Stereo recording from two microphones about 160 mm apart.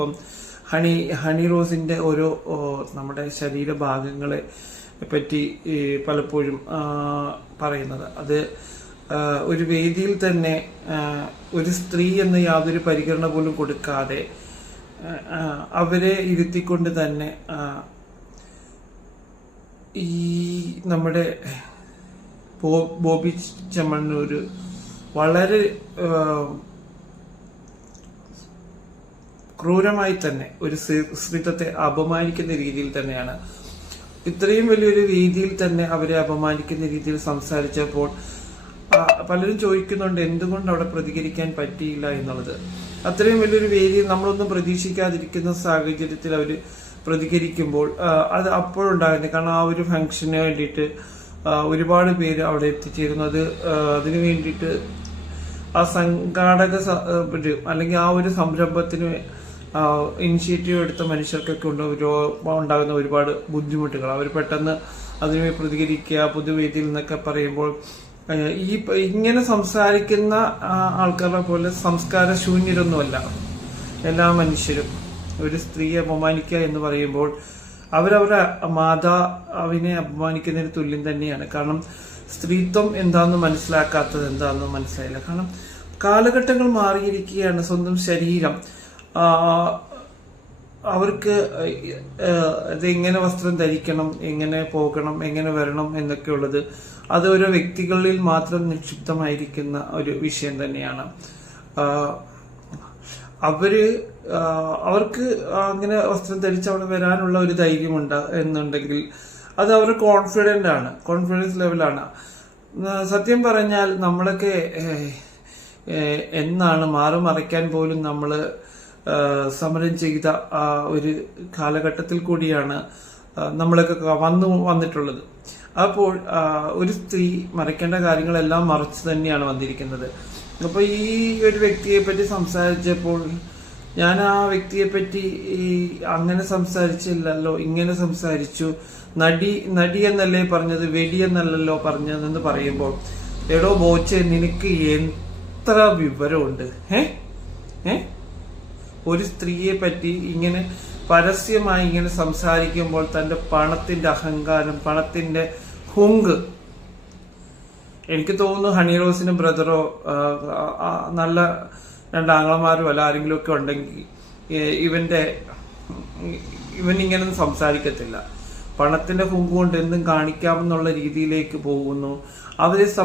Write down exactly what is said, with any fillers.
അപ്പം honey honey റോസിന്റെ ഓരോ നമ്മുടെ ശരീരഭാഗങ്ങളെ പറ്റി പലപ്പോഴും പറയുന്നത്, അത് ഒരു വേദിയിൽ തന്നെ ഒരു സ്ത്രീ എന്ന യാതൊരു പരിഗണന പോലും കൊടുക്കാതെ അവരെ ഇരുത്തിക്കൊണ്ട് തന്നെ ഈ നമ്മുടെ ബോബി ചെമ്മണ്ണൂർ വളരെ ക്രൂരമായി തന്നെ ഒരു സ്ത്രീത്വത്തെ അപമാനിക്കുന്ന രീതിയിൽ തന്നെയാണ്, ഇത്രയും വലിയൊരു രീതിയിൽ തന്നെ അവരെ അപമാനിക്കുന്ന രീതിയിൽ സംസാരിച്ചപ്പോൾ പലരും ചോദിക്കുന്നുണ്ട് എന്തുകൊണ്ട് അവിടെ പ്രതികരിക്കാൻ പറ്റിയില്ല എന്നുള്ളത്. അത്രയും വലിയൊരു വേദിയിൽ നമ്മളൊന്നും പ്രതീക്ഷിക്കാതിരിക്കുന്ന സാഹചര്യത്തിൽ അവർ പ്രതികരിക്കുമ്പോൾ അത് അപ്പോഴുണ്ടാകുന്നത്. കാരണം ആ ഒരു ഫംഗ്ഷന് വേണ്ടിയിട്ട് ഒരുപാട് പേര് അവിടെ എത്തിച്ചേരുന്നു. അത് അതിനു വേണ്ടിയിട്ട് ആ സംഘാടക അല്ലെങ്കിൽ ആ ഒരു സംരംഭത്തിന് ഇനിഷ്യേറ്റീവ് എടുത്ത മനുഷ്യർക്കൊക്കെ ഉണ്ടാകുന്ന ഒരുപാട് ബുദ്ധിമുട്ടുകൾ, അവർ പെട്ടെന്ന് അതിനുവേണ്ടി പ്രതികരിക്കുക പൊതുവേദിയിൽ നിന്നൊക്കെ പറയുമ്പോൾ ഈ ഇങ്ങനെ സംസാരിക്കുന്ന ആൾക്കാരെ പോലെ സംസ്കാര ശൂന്യരൊന്നുമല്ല എല്ലാ മനുഷ്യരും. ഒരു സ്ത്രീയെ അപമാനിക്കുക എന്ന് പറയുമ്പോൾ അവരവരുടെ മാതാവിനെ അപമാനിക്കുന്നതിന് തുല്യം തന്നെയാണ്. കാരണം സ്ത്രീത്വം എന്താണെന്ന് മനസ്സിലാക്കാത്തത് എന്താണെന്ന് മനസ്സിലായില്ല. കാരണം കാലഘട്ടങ്ങൾ മാറിയിരിക്കുകയാണ്. സ്വന്തം ശരീരം അവർക്ക് ഇത് എങ്ങനെ വസ്ത്രം ധരിക്കണം, എങ്ങനെ പോകണം, എങ്ങനെ വരണം എന്നൊക്കെ ഉള്ളത് അത് ഓരോ വ്യക്തികളിൽ മാത്രം നിക്ഷിപ്തമായിരിക്കുന്ന ഒരു വിഷയം തന്നെയാണ്. അവര് അവർക്ക് അങ്ങനെ വസ്ത്രം ധരിച്ച് അവിടെ വരാനുള്ള ഒരു ധൈര്യമുണ്ട് എന്നുണ്ടെങ്കിൽ അത് അവർ കോൺഫിഡന്റ് ആണ്, കോൺഫിഡൻസ് ലെവലാണ്. സത്യം പറഞ്ഞാൽ നമ്മളൊക്കെ എന്നാണ് മാറുമറയ്ക്കാൻ പോലും നമ്മൾ സമരം ചെയ്ത ആ ഒരു കാലഘട്ടത്തിൽ കൂടിയാണ് നമ്മളൊക്കെ വന്നു വന്നിട്ടുള്ളത്. അപ്പോൾ ഒരു സ്ത്രീ മറയ്ക്കേണ്ട കാര്യങ്ങളെല്ലാം മറച്ചു തന്നെയാണ് വന്നിരിക്കുന്നത്. അപ്പൊ ഈ ഒരു വ്യക്തിയെ പറ്റി സംസാരിച്ചപ്പോൾ ഞാൻ ആ വ്യക്തിയെ പറ്റി ഈ അങ്ങനെ സംസാരിച്ചില്ലല്ലോ, ഇങ്ങനെ സംസാരിച്ചു, നടി നടി എന്നല്ലേ പറഞ്ഞത്, വെടി എന്നല്ലല്ലോ പറഞ്ഞതെന്ന് പറയുമ്പോൾ എടോ ബോച്ചെ, നിനക്ക് എത്ര വിവരമുണ്ട്? ഏ ഏ ഒരു സ്ത്രീയെ പറ്റി ഇങ്ങനെ പരസ്യമായി ഇങ്ങനെ സംസാരിക്കുമ്പോൾ തന്റെ പണത്തിന്റെ അഹങ്കാരം, പണത്തിന്റെ ഹുങ്ക്. എനിക്ക് തോന്നുന്നു ഹണി റോസിനും ബ്രദറോ നല്ല രണ്ടാങ്ങളമാരോ അല്ല ആരെങ്കിലും ഒക്കെ ഉണ്ടെങ്കിൽ ഇവന്റെ ഇവൻ ഇങ്ങനൊന്നും സംസാരിക്കത്തില്ല. പണത്തിന്റെ ഹുങ്ക് കൊണ്ട് എന്തും കാണിക്കാമെന്നുള്ള രീതിയിലേക്ക് പോകുന്നു. അവരെ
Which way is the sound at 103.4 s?
15° right (ahead or behind).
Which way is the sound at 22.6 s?
15° right (ahead or behind).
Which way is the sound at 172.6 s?
15° right (ahead or behind).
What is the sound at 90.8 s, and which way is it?
A man's voice, 15° right (ahead or behind).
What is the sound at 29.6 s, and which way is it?
Speech, 15° right (ahead or behind).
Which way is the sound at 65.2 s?
20° right (ahead or behind).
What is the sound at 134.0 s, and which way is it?
A man's voice, 20° right (ahead or behind).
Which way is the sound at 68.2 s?
15° right (ahead or behind).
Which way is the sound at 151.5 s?
15° right (ahead or behind).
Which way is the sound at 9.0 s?
15° right (ahead or behind).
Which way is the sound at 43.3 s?
15° right (ahead or behind).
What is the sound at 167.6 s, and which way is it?
Speech, 15° right (ahead or behind).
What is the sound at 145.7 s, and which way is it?
A man's voice, 15° right (ahead or behind).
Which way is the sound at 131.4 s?
20° right (ahead or behind).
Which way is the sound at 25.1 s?
15° right (ahead or behind).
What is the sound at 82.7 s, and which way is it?
Speech, 15° right (ahead or behind).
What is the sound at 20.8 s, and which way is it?
A man's voice, 15° right (ahead or behind).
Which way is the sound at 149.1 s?
15° right (ahead or behind).